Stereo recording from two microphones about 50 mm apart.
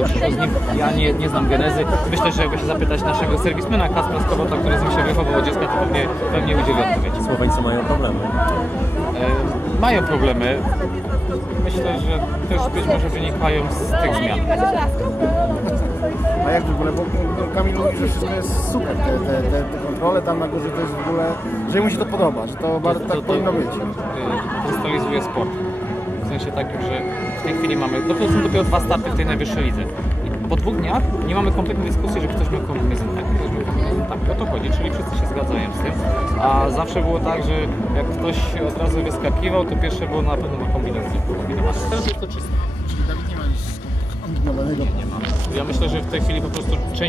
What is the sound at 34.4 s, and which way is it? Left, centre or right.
Speech, centre.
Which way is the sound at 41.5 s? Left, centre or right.
Left.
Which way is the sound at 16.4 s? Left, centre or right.
Left.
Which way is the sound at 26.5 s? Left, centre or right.
Centre.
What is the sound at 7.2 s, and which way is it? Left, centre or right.
A man's voice, left.